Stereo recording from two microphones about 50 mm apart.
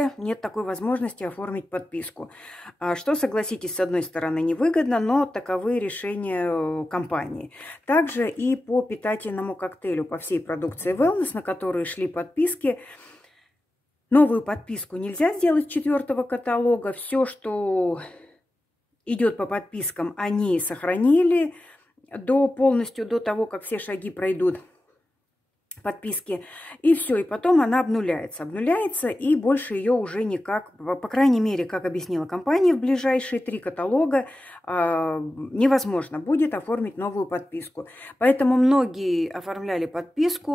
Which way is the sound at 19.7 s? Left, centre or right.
Centre.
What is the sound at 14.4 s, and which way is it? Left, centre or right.
Speech, centre.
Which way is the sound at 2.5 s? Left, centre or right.
Centre.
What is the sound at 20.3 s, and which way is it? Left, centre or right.
Speech, centre.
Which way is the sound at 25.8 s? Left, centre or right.
Left.